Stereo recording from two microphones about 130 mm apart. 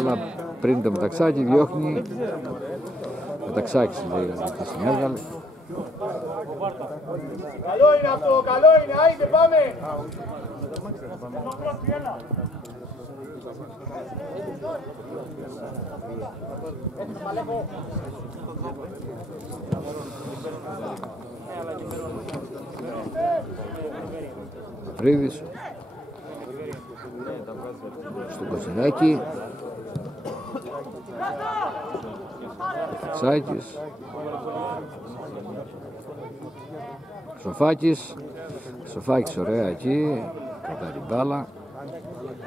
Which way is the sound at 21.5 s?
20° right (ahead or behind).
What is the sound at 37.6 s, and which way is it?
A man's voice, 10° left (ahead or behind).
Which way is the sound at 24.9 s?
5° left (ahead or behind).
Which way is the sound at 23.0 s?
Centre (ahead or behind).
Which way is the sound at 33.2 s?
5° left (ahead or behind).